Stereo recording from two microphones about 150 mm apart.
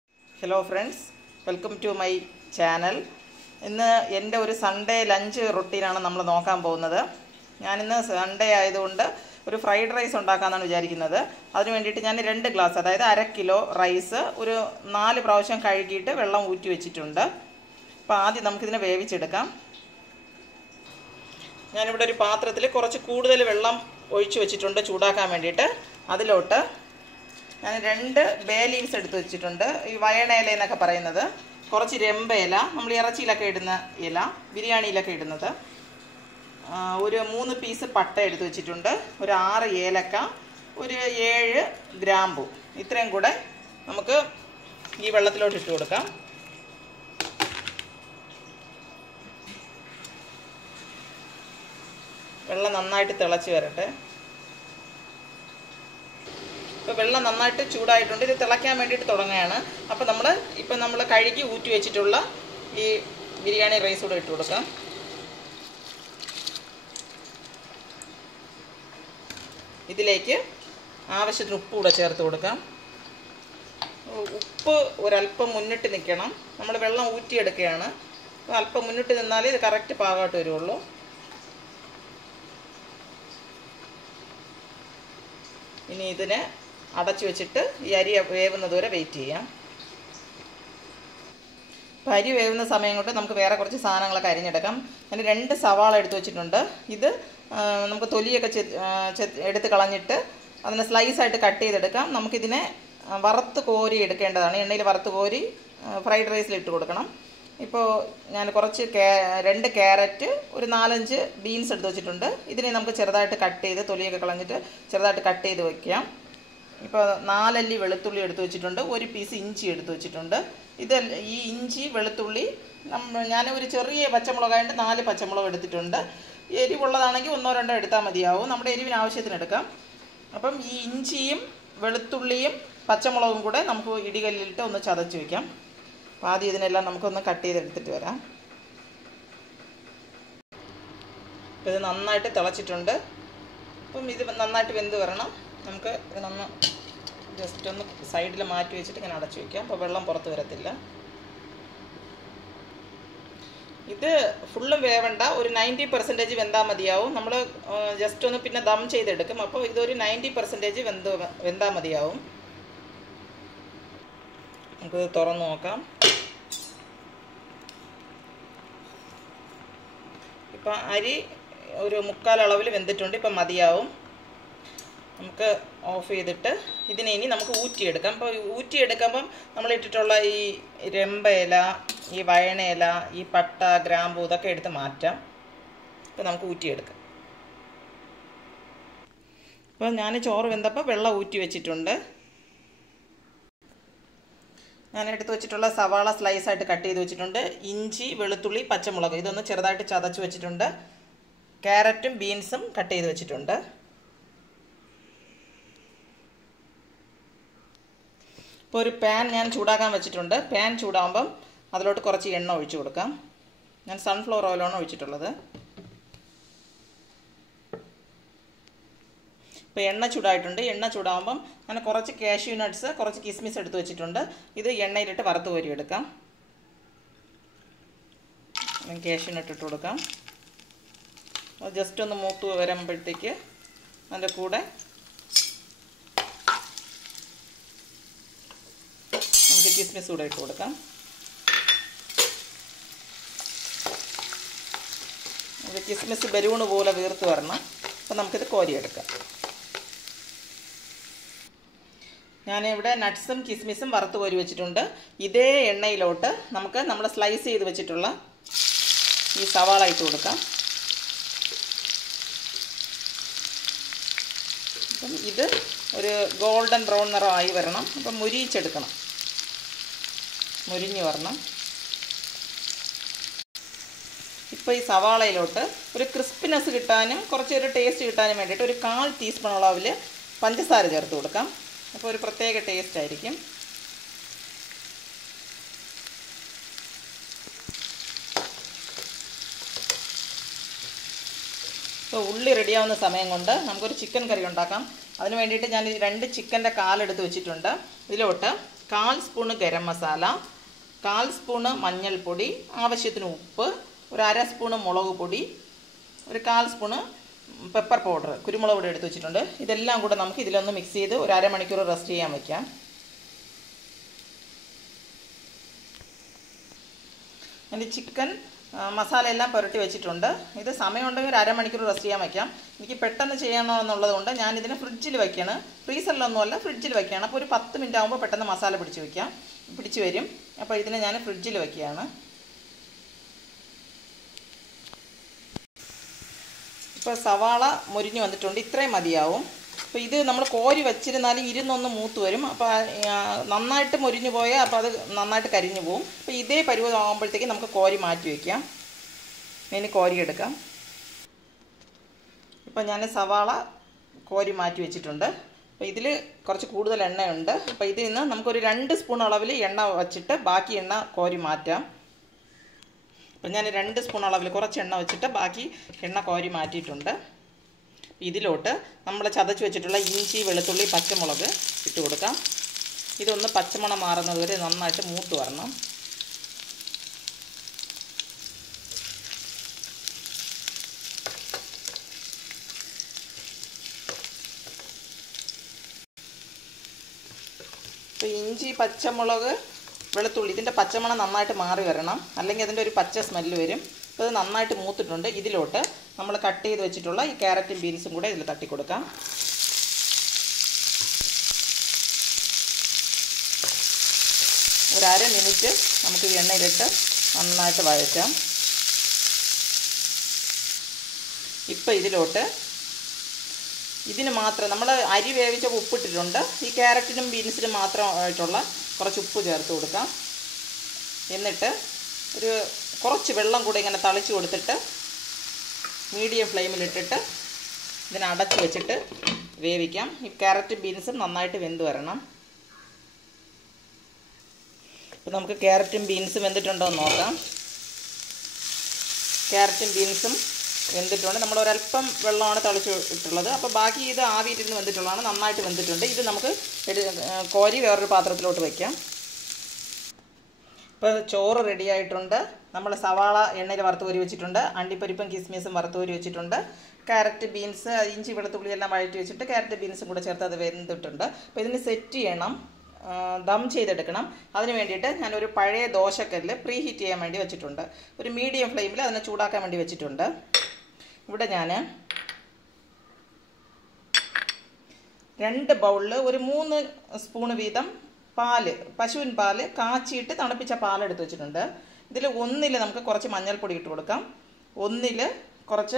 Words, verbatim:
Hello friends, welcome to my channel. ഇന്ന് എൻ്റെ ഒരു സൺഡേ ലഞ്ച് റൊട്ടീനാണ് നമ്മൾ നോക്കാൻ പോകുന്നത്. ഞാനിന്ന് സൺഡേ ആയതുകൊണ്ട് ഒരു ഫ്രൈഡ് റൈസ് ഉണ്ടാക്കാമെന്നാണ് വിചാരിക്കുന്നത്. അതിന് വേണ്ടിയിട്ട് ഞാൻ രണ്ട് ഗ്ലാസ്, അതായത് അര കിലോ റൈസ് ഒരു നാല് പ്രാവശ്യം കഴുകിയിട്ട് വെള്ളം ഊറ്റി വെച്ചിട്ടുണ്ട്. അപ്പോൾ ആദ്യം നമുക്കിതിനെ വേവിച്ചെടുക്കാം. ഞാനിവിടെ ഒരു പാത്രത്തിൽ കുറച്ച് കൂടുതൽ വെള്ളം ഒഴിച്ച് വെച്ചിട്ടുണ്ട് ചൂടാക്കാൻ വേണ്ടിയിട്ട്. അതിലോട്ട് ഞാൻ രണ്ട് ബേ ലീവ്സ് എടുത്ത് വെച്ചിട്ടുണ്ട്, ഈ വയണയില എന്നൊക്കെ പറയുന്നത്. കുറച്ച് രമ്പയില, നമ്മൾ ഇറച്ചിയിലൊക്കെ ഇടുന്ന ഇല, ബിരിയാണിയിലൊക്കെ ഇടുന്നത്. ഒരു മൂന്ന് പീസ് പട്ട എടുത്ത് വെച്ചിട്ടുണ്ട്, ഒരു ആറ് ഏലക്ക, ഒരു ഏഴ് ഗ്രാമ്പു. ഇത്രയും കൂടെ നമുക്ക് ഈ വെള്ളത്തിലോട്ട് ഇട്ട് കൊടുക്കാം. വെള്ളം നന്നായിട്ട് തിളച്ച് വരട്ടെ. ഇപ്പോൾ വെള്ളം നന്നായിട്ട് ചൂടായിട്ടുണ്ട്, ഇത് തിളയ്ക്കാൻ വേണ്ടിയിട്ട് തുടങ്ങുകയാണ്. അപ്പോൾ നമ്മൾ ഇപ്പം നമ്മൾ കഴുകി ഊറ്റി വെച്ചിട്ടുള്ള ഈ ബിരിയാണി റൈസ് കൂടെ ഇട്ട് കൊടുക്കാം. ഇതിലേക്ക് ആവശ്യത്തിന് ഉപ്പ് കൂടെ ചേർത്ത് കൊടുക്കാം. ഉപ്പ് ഒരല്പം മുന്നിട്ട് നിൽക്കണം, നമ്മൾ വെള്ളം ഊറ്റിയെടുക്കുകയാണ്. അപ്പോൾ അല്പം മുന്നിട്ട് നിന്നാലേ ഇത് കറക്റ്റ് പാകമായിട്ട് വരുള്ളൂ. ഇനി ഇതിനെ അടച്ചു വെച്ചിട്ട് ഈ അരി വേവുന്നത് വരെ വെയിറ്റ് ചെയ്യാം. അപ്പോൾ അരി വേവുന്ന സമയം കൊണ്ട് നമുക്ക് വേറെ കുറച്ച് സാധനങ്ങളൊക്കെ അരിഞ്ഞെടുക്കാം. അതിന് രണ്ട് സവാള എടുത്ത് വെച്ചിട്ടുണ്ട്. ഇത് നമുക്ക് തൊലിയൊക്കെ എടുത്ത് കളഞ്ഞിട്ട് അതിനെ സ്ലൈസായിട്ട് കട്ട് ചെയ്തെടുക്കാം. നമുക്കിതിനെ വറുത്ത് കോരി എടുക്കേണ്ടതാണ്. എണ്ണയിൽ വറുത്ത് കോരി ഫ്രൈഡ് റൈസിൽ ഇട്ട് കൊടുക്കണം. ഇപ്പോൾ ഞാൻ കുറച്ച് രണ്ട് ക്യാരറ്റ്, ഒരു നാലഞ്ച് ബീൻസ് എടുത്ത് വെച്ചിട്ടുണ്ട്. ഇതിനെ നമുക്ക് ചെറുതായിട്ട് കട്ട് ചെയ്ത് തൊലിയൊക്കെ കളഞ്ഞിട്ട് ചെറുതായിട്ട് കട്ട് ചെയ്ത് വയ്ക്കാം. ഇപ്പോൾ നാലല്ലി വെളുത്തുള്ളി എടുത്ത് വെച്ചിട്ടുണ്ട്, ഒരു പീസ് ഇഞ്ചി എടുത്ത് വെച്ചിട്ടുണ്ട്. ഇത് ഈ ഇഞ്ചി വെളുത്തുള്ളി ഞാൻ ഒരു ചെറിയ പച്ചമുളകായിട്ട് നാല് പച്ചമുളക് എടുത്തിട്ടുണ്ട്. എരിവുള്ളതാണെങ്കിൽ ഒന്നോ രണ്ടോ എടുത്താൽ മതിയാവും, നമ്മുടെ എരിവിന് ആവശ്യത്തിന് എടുക്കാം. അപ്പം ഈ ഇഞ്ചിയും വെളുത്തുള്ളിയും പച്ചമുളകും കൂടെ നമുക്ക് ഇടികല്ലിലിട്ട് ഒന്ന് ചതച്ച് വയ്ക്കാം. അപ്പോൾ ആദ്യം ഇതിനെല്ലാം നമുക്കൊന്ന് കട്ട് ചെയ്തെടുത്തിട്ട് വരാം. ഇത് നന്നായിട്ട് തിളച്ചിട്ടുണ്ട്. അപ്പം ഇത് നന്നായിട്ട് വെന്ത് വരണം. നമുക്ക് ഇതൊന്ന് ജസ്റ്റ് ഒന്ന് സൈഡിൽ മാറ്റി വെച്ചിട്ട് ഇങ്ങനെ അടച്ചു വയ്ക്കാം. അപ്പോൾ വെള്ളം പുറത്ത് വരത്തില്ല. ഇത് ഫുള്ളും വേവണ്ട, ഒരു നയൻറ്റി പെർസെൻറ്റേജ് വെന്താൽ മതിയാവും. നമ്മൾ ജസ്റ്റ് ഒന്ന് പിന്നെ ദം ചെയ്തെടുക്കും. അപ്പോൾ ഇതൊരു നയൻറ്റി പെർസെൻറ്റേജ് വെന്ത് വെന്താൽ മതിയാവും. നമുക്കിത് തുറന്ന് നോക്കാം. ഇപ്പം അരി ഒരു മുക്കാൽ അളവിൽ വെന്തിട്ടുണ്ട്. ഇപ്പം മതിയാവും. നമുക്ക് ഓഫ് ചെയ്തിട്ട് ഇതിനെ ഇനി നമുക്ക് ഊറ്റിയെടുക്കാം. അപ്പോൾ ഊറ്റിയെടുക്കുമ്പം നമ്മളിട്ടിട്ടുള്ള ഈ രമ്പയില, ഈ വയണയില, ഈ പട്ട, ഗ്രാമ്പൂ ഇതൊക്കെ എടുത്ത് മാറ്റാം. അപ്പോൾ നമുക്ക് ഊറ്റിയെടുക്കാം. അപ്പോൾ ഞാൻ ചോറ് വെന്തപ്പോൾ വെള്ളം ഊറ്റി വെച്ചിട്ടുണ്ട്. ഞാൻ എടുത്ത് വെച്ചിട്ടുള്ള സവാള സ്ലൈസായിട്ട് കട്ട് ചെയ്ത് വെച്ചിട്ടുണ്ട്. ഇഞ്ചി, വെളുത്തുള്ളി, പച്ചമുളക് ഇതൊന്ന് ചെറുതായിട്ട് ചതച്ച് വെച്ചിട്ടുണ്ട്. ക്യാരറ്റും ബീൻസും കട്ട് ചെയ്ത് വെച്ചിട്ടുണ്ട്. ഇപ്പോൾ ഒരു പാൻ ഞാൻ ചൂടാക്കാൻ വെച്ചിട്ടുണ്ട്. പാൻ ചൂടാകുമ്പം അതിലോട്ട് കുറച്ച് എണ്ണ ഒഴിച്ചു കൊടുക്കാം. ഞാൻ സൺഫ്ലവർ ഓയിലാണ് ഒഴിച്ചിട്ടുള്ളത്. ഇപ്പോൾ എണ്ണ ചൂടായിട്ടുണ്ട്. എണ്ണ ചൂടാകുമ്പം ഞാൻ കുറച്ച് കാഷ്യൂ നട്ട്സ്, കുറച്ച് കിസ്മിസ് എടുത്ത് വെച്ചിട്ടുണ്ട്. ഇത് എണ്ണയിലിട്ട് വറുത്ത് കോരി എടുക്കാം. കാഷ്യൂ നട്ട് ഇട്ട് കൊടുക്കാം. അത് ജസ്റ്റ് ഒന്ന് മൂത്ത് വരുമ്പോഴത്തേക്ക് അതിൻ്റെ കൂടെ നമുക്ക് കിസ്മിസ് കൂടെ ഇട്ട് കൊടുക്കാം. അത് കിസ്മിസ് ബലൂണ് പോലെ വീർത്ത് വരണം. അപ്പോൾ നമുക്കിത് കോരിയെടുക്കാം. ഞാനിവിടെ നട്ട്സും കിസ്മിസും വറുത്ത് കോരി വെച്ചിട്ടുണ്ട്. ഇതേ എണ്ണയിലോട്ട് നമുക്ക് നമ്മൾ സ്ലൈസ് ചെയ്ത് വെച്ചിട്ടുള്ള ഈ സവാള ഇട്ട് കൊടുക്കാം. അപ്പം ഇത് ഒരു ഗോൾഡൻ ബ്രൗൺ നിറമായി വരണം. അപ്പം മുരിയിച്ചെടുക്കണം, മുരിഞ്ഞ് വരണം. ഇപ്പോൾ ഈ സവാളയിലോട്ട് ഒരു ക്രിസ്പിനെസ് കിട്ടാനും കുറച്ചൊരു ടേസ്റ്റ് കിട്ടാനും വേണ്ടിയിട്ട് ഒരു കാൽ ടീസ്പൂൺ അളവിൽ പഞ്ചസാര ചേർത്ത് കൊടുക്കാം. അപ്പോൾ ഒരു പ്രത്യേക ടേസ്റ്റ് ആയിരിക്കും. ഇപ്പോൾ ഉള്ളി റെഡിയാവുന്ന സമയം കൊണ്ട് നമുക്കൊരു ചിക്കൻ കറി ഉണ്ടാക്കാം. അതിന് വേണ്ടിയിട്ട് ഞാൻ രണ്ട് ചിക്കൻ്റെ കാലെടുത്ത് വെച്ചിട്ടുണ്ട്. ഇതിലോട്ട് കാൽ സ്പൂണ് ഗരം മസാല, കാൽ സ്പൂണ് മഞ്ഞൾപ്പൊടി, ആവശ്യത്തിന് ഉപ്പ്, ഒരു അര സ്പൂണ് മുളക് പൊടി, ഒരു കാൽ സ്പൂണ് പെപ്പർ പൗഡർ, കുരുമുളക് പൊടി എടുത്ത് വെച്ചിട്ടുണ്ട്. ഇതെല്ലാം കൂടെ നമുക്ക് ഇതിലൊന്ന് മിക്സ് ചെയ്ത് ഒരു അരമണിക്കൂർ റെസ്റ്റ് ചെയ്യാൻ വയ്ക്കാം. എൻ്റെ ചിക്കൻ മസാല എല്ലാം പുരട്ടി വെച്ചിട്ടുണ്ട്. ഇത് സമയമുണ്ടെങ്കിൽ ഒരു അരമണിക്കൂർ റെസ്റ്റ് ചെയ്യാൻ വയ്ക്കാം. എനിക്ക് പെട്ടെന്ന് ചെയ്യണമെന്നുള്ളത് കൊണ്ട് ഞാനിതിനെ ഫ്രിഡ്ജിൽ വയ്ക്കുകയാണ്. ഫ്രീസറിലൊന്നുമല്ല, ഫ്രിഡ്ജിൽ വയ്ക്കുകയാണ്. അപ്പോൾ ഒരു പത്ത് മിനിറ്റ് ആകുമ്പോൾ പെട്ടെന്ന് മസാല പിടിച്ച് വയ്ക്കാം, പിടിച്ച് വരും. അപ്പോൾ ഇതിനെ ഞാൻ ഫ്രിഡ്ജിൽ വയ്ക്കുകയാണ്. ഇപ്പോൾ സവാള മുരിഞ്ഞ് വന്നിട്ടുണ്ട്, ഇത്രയും മതിയാവും. അപ്പോൾ ഇത് നമ്മൾ കോരി വച്ചിരുന്നാൽ ഇരുന്നൊന്ന് മൂത്ത് വരും. അപ്പോൾ നന്നായിട്ട് മുരിഞ്ഞു പോയാൽ അപ്പോൾ അത് നന്നായിട്ട് കരിഞ്ഞു പോകും. അപ്പോൾ ഇതേ പരുവമാകുമ്പോഴത്തേക്ക് നമുക്ക് കോരി മാറ്റി വയ്ക്കാം. ഇനി കോരിയെടുക്കാം. ഇപ്പോൾ ഞാൻ സവാള കോരി മാറ്റി വെച്ചിട്ടുണ്ട്. അപ്പോൾ ഇതിൽ കുറച്ച് കൂടുതൽ എണ്ണയുണ്ട്. അപ്പോൾ ഇതിൽ നിന്ന് നമുക്കൊരു രണ്ട് സ്പൂൺ അളവിൽ എണ്ണ വച്ചിട്ട് ബാക്കി എണ്ണ കോരി മാറ്റാം. അപ്പം ഞാൻ രണ്ട് സ്പൂൺ അളവിൽ കുറച്ച് എണ്ണ വെച്ചിട്ട് ബാക്കി എണ്ണ കോരി മാറ്റിയിട്ടുണ്ട്. ഇതിലോട്ട് നമ്മൾ ചതച്ച് വെച്ചിട്ടുള്ള ഇഞ്ചി, വെളുത്തുള്ളി, പച്ചമുളക് ഇട്ട് കൊടുക്കാം. ഇതൊന്ന് പച്ചമണം മാറുന്നത് വരെ നന്നായിട്ട് മൂത്ത് വരണം. അപ്പോൾ ഇഞ്ചി, പച്ചമുളക്, വെളുത്തുള്ളി ഇതിൻ്റെ പച്ചമണം നന്നായിട്ട് മാറി വരണം, അല്ലെങ്കിൽ അതിൻ്റെ ഒരു പച്ച സ്മെല്ല് വരും. അപ്പോൾ ഇത് നന്നായിട്ട് മൂത്തിട്ടുണ്ട്. ഇതിലോട്ട് നമ്മൾ കട്ട് ചെയ്ത് വെച്ചിട്ടുള്ള ഈ ക്യാരറ്റും ബീൻസും കൂടെ ഇതിൽ തട്ടി കൊടുക്കാം. ഒരു അര മിനിറ്റ് നമുക്ക് ഈ എണ്ണയിലിട്ട് നന്നായിട്ട് വഴറ്റാം. ഇപ്പോൾ ഇതിലോട്ട് ഇതിന് മാത്രം നമ്മൾ അരി വേവിച്ച ഉപ്പിട്ടിട്ടുണ്ട്. ഈ ക്യാരറ്റിനും ബീൻസിനും മാത്രമായിട്ടുള്ള കുറച്ച് ഉപ്പ് ചേർത്ത് കൊടുക്കാം. എന്നിട്ട് ഒരു കുറച്ച് വെള്ളം കൂടെ ഇങ്ങനെ തളിച്ച് കൊടുത്തിട്ട് മീഡിയം ഫ്ലെയിമിലിട്ടിട്ട് ഇതിനെ അടച്ച് വെച്ചിട്ട് വേവിക്കാം. ഈ ക്യാരറ്റും ബീൻസും നന്നായിട്ട് വെന്ത് വരണം. അപ്പോൾ നമുക്ക് ക്യാരറ്റും ബീൻസും വെന്തിട്ടുണ്ടോ എന്ന് നോക്കാം. ക്യാരറ്റും ബീൻസും വെന്തിട്ടുണ്ട്. നമ്മൾ ഒരല്പം വെള്ളമാണ് തളിച്ച് ഇട്ടുള്ളത്. അപ്പോൾ ബാക്കി ഇത് ആവിയിരുന്ന് വെന്തിട്ടുള്ളതാണ്, നന്നായിട്ട് വെന്തിട്ടുണ്ട്. ഇത് നമുക്ക് കോരി വേറൊരു പാത്രത്തിലോട്ട് വയ്ക്കാം. ഇപ്പോൾ ചോറ് റെഡി ആയിട്ടുണ്ട്. നമ്മൾ സവാള എണ്ണയിൽ വറുത്ത് കോരി വെച്ചിട്ടുണ്ട്, അണ്ടിപ്പരിപ്പും കിസ്മിസും വറുത്ത് കോരി വെച്ചിട്ടുണ്ട്, ക്യാരറ്റ് ബീൻസ് ഇഞ്ചി വെളുത്തുള്ളി എല്ലാം വഴറ്റി വെച്ചിട്ട് ക്യാരറ്റ് ബീൻസും കൂടെ ചേർത്ത് അത് വെന്തിട്ടുണ്ട്. അപ്പോൾ ഇതിന് സെറ്റ് ചെയ്യണം, ദം ചെയ്തെടുക്കണം. അതിന് വേണ്ടിയിട്ട് ഞാനൊരു പഴയ ദോശക്കല്ല് പ്രീ ഹീറ്റ് ചെയ്യാൻ വേണ്ടി വെച്ചിട്ടുണ്ട്. ഒരു മീഡിയം ഫ്ലെയിമിൽ അതിനെ ചൂടാക്കാൻ വേണ്ടി വെച്ചിട്ടുണ്ട്. ഇവിടെ ഞാൻ രണ്ട് ബൗളിൽ ഒരു മൂന്ന് സ്പൂണ് വീതം പാല്, പശുവിൻ പാല് കാച്ചിയിട്ട് തണുപ്പിച്ച പാലെടുത്ത് വെച്ചിട്ടുണ്ട്. ഇതിൽ ഒന്നിൽ നമുക്ക് കുറച്ച് മഞ്ഞൾപ്പൊടി ഇട്ട് കൊടുക്കാം, ഒന്നിൽ കുറച്ച്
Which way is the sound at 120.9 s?
10° right (ahead or behind).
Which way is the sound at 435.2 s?
5° right (ahead or behind).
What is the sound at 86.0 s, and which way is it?
Speech, 5° right (ahead or behind).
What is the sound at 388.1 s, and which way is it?
Stir, centre (ahead or behind).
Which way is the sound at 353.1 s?
Centre (ahead or behind).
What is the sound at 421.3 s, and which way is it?
Stir, centre (ahead or behind).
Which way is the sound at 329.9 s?
15° right (ahead or behind).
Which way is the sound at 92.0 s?
10° right (ahead or behind).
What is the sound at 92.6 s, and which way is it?
A woman's voice, 10° right (ahead or behind).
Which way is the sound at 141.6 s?
Centre (ahead or behind).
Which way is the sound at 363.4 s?
Centre (ahead or behind).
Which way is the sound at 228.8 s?
5° right (ahead or behind).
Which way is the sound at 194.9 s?
Centre (ahead or behind).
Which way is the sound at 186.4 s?
15° left (ahead or behind).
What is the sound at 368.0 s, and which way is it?
Speech, 5° right (ahead or behind).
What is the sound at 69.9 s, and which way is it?
Speech, 5° right (ahead or behind).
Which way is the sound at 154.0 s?
5° right (ahead or behind).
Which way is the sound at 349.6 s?
5° left (ahead or behind).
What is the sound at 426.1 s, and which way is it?
Stir, 5° left (ahead or behind).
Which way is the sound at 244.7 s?
5° right (ahead or behind).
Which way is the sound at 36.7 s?
Centre (ahead or behind).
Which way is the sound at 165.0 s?
Centre (ahead or behind).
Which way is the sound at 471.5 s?
20° right (ahead or behind).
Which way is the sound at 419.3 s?
15° left (ahead or behind).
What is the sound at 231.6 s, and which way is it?
Speech, 10° right (ahead or behind).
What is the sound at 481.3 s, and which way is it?
Speech, 10° left (ahead or behind).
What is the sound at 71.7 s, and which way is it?
Speech, 25° right (ahead or behind).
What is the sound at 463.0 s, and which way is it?
Speech, 10° right (ahead or behind).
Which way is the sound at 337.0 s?
Centre (ahead or behind).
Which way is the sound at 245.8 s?
Centre (ahead or behind).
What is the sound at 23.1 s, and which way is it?
Speech, centre (ahead or behind).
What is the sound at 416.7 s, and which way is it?
Stir, centre (ahead or behind).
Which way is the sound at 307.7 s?
Centre (ahead or behind).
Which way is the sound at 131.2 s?
5° right (ahead or behind).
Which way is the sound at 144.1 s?
Centre (ahead or behind).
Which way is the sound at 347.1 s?
5° right (ahead or behind).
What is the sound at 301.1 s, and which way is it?
Speech, centre (ahead or behind).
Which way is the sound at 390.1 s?
Centre (ahead or behind).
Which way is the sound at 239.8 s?
5° right (ahead or behind).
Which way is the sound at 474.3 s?
5° left (ahead or behind).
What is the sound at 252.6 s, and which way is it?
Speech, centre (ahead or behind).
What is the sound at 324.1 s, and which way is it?
A woman's voice, 15° right (ahead or behind).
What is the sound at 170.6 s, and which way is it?
A woman's voice, centre (ahead or behind).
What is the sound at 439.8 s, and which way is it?
Frying, centre (ahead or behind).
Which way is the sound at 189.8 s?
5° right (ahead or behind).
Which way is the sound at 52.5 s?
5° right (ahead or behind).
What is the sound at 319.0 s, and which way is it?
A woman's voice, 20° right (ahead or behind).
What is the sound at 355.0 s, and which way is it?
Speech, 5° right (ahead or behind).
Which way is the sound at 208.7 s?
Centre (ahead or behind).